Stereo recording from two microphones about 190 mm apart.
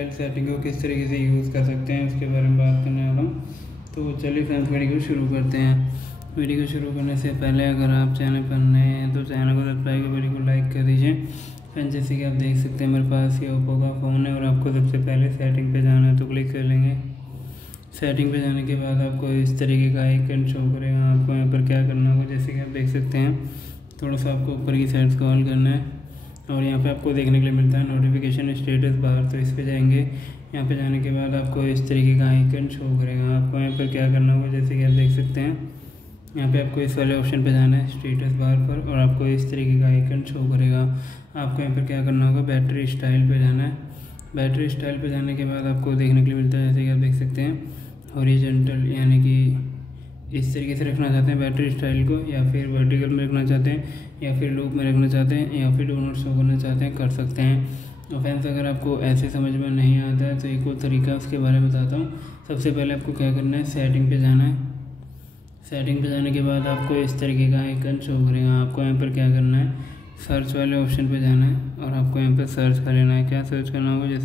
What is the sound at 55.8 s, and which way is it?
A man's voice, 45° left (ahead or behind).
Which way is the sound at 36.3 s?
55° left (ahead or behind).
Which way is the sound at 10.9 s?
50° left (ahead or behind).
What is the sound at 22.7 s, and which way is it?
Speech, 60° left (ahead or behind).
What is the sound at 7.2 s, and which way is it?
Mantra, 55° left (ahead or behind).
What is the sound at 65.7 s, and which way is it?
A man's voice, 45° left (ahead or behind).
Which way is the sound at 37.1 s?
55° left (ahead or behind).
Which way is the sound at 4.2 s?
50° left (ahead or behind).